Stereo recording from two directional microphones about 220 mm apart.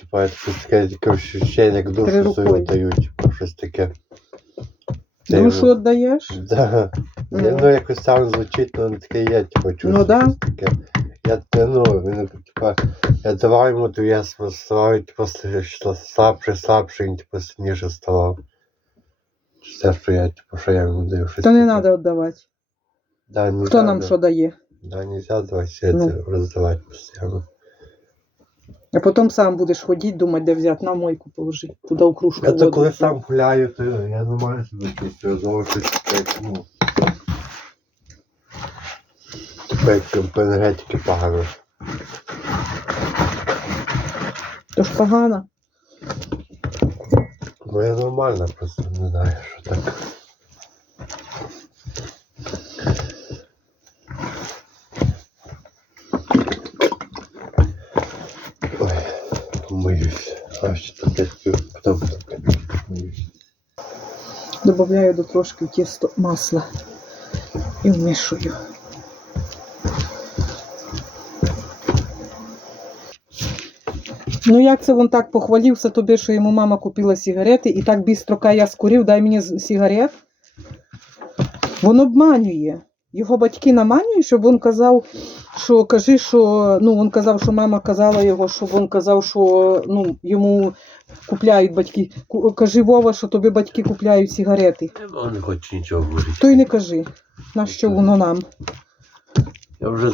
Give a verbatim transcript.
Типа це таке ощущення, як душу свою віддаю, типу, щось таке. Душу віддаєш? Так. Да. Mm. Ну, якось сам звучить, але таке є, типу, чувство, ну, да? таке. Я, ну, він, типа, я давав йому, то я ставав, типу, слабше, слабше, він, типу, сильніше ставав. Все, що я, типу, що я йому даю. То не треба віддавати. Да, не Хто нам да. що дає? Да, нельзя давати все ну. це роздавати постійно. А потім сам будеш ходити, думати, де взяти, на мойку положити, туди в кружку воду. Я коли сам гуляю, то я не можу себе чувствую, знову щось таке, ну... Типа як по енергетики погано. То ж погано? Ну я нормально, просто не знаю, що так. Ой, помиюсь. А ще так я спів, потім так помиюсь. Добавляю до трошки в тісто масла і вмішую. Ну як це він так похвалився тобі, що йому мама купила сигарети і так бістро я скурив, дай мені сигарет. Він обманює. Його батьки наманюють, щоб він казав, що кажи, що, ну він казав, що мама казала його, що він казав, що ну, йому купляють батьки. Кажи, Вова, що тобі батьки купляють сигарети. Я не хочу нічого говорити. То й не кажи, нащо воно нам. Я вже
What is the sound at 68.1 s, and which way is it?
Speech, centre (ahead or behind).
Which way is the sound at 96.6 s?
Centre (ahead or behind).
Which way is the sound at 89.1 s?
10° right (ahead or behind).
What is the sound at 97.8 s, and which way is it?
Speech, 20° left (ahead or behind).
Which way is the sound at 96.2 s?
15° left (ahead or behind).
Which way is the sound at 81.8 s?
Centre (ahead or behind).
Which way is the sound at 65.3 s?
5° left (ahead or behind).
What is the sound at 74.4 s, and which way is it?
Speech, 10° right (ahead or behind).